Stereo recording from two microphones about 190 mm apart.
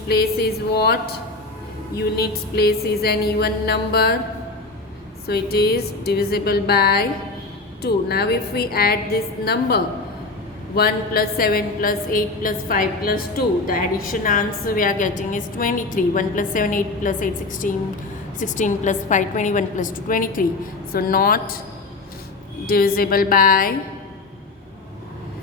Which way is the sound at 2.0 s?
55° left (ahead or behind).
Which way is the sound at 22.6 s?
50° left (ahead or behind).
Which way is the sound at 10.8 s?
55° left (ahead or behind).